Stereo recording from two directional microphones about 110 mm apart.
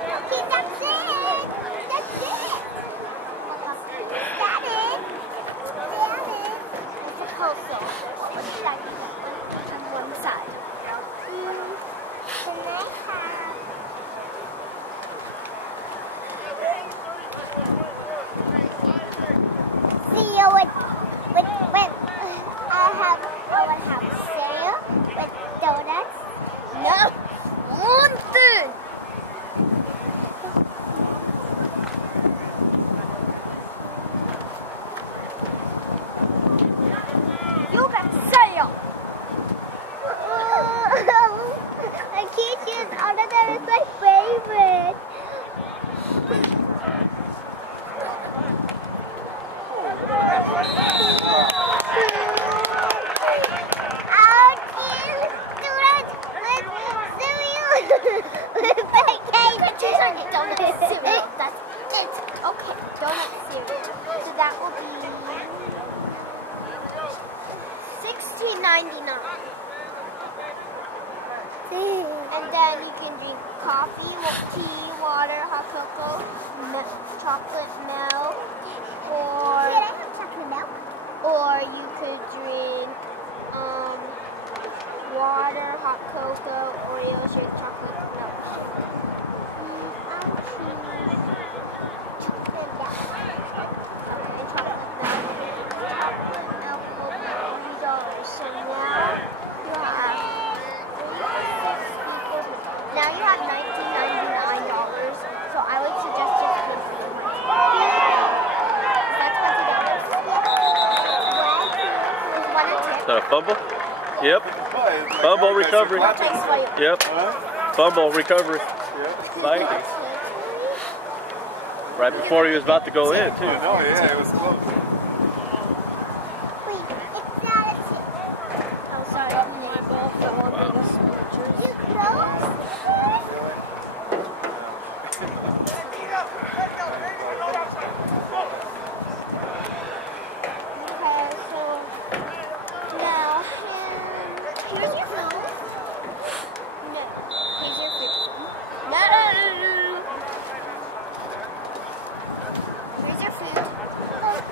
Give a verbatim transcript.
Okay, that's it. That's it. Is that it? Is that it? It's a castle. What's that on one side? Mm, can I have... See you with, with, with, I have, I will have cereal with donuts. No, one thing. You got cereal. I can't choose other than it's my favorite. That will be sixteen ninety-nine. And then you can drink coffee, tea, water, hot cocoa, chocolate milk, or can I have chocolate milk? Or you could drink um, water, hot cocoa, Oreo shake, chocolate milk. Mm, I'll choose chocolate milk. So now you have now you have nineteen ninety-nine dollars. So I would suggest just taking it. That's twenty dollars. Is that a fumble? Yep. Fumble recovery. Yep. Fumble recovery. Vikings. Right before he was about to go in too. Oh yeah, it was close.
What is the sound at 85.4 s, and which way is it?
Speech, 25° right (ahead or behind).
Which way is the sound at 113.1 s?
5° left (ahead or behind).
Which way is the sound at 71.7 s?
20° right (ahead or behind).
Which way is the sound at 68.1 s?
20° right (ahead or behind).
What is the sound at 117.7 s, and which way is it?
Speech, 10° left (ahead or behind).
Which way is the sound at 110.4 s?
15° right (ahead or behind).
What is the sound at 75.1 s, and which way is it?
Speech, 20° right (ahead or behind).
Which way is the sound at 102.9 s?
25° right (ahead or behind).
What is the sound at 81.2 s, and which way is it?
Speech, 20° right (ahead or behind).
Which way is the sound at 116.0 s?
20° right (ahead or behind).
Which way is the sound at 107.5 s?
10° right (ahead or behind).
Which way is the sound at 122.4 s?
10° left (ahead or behind).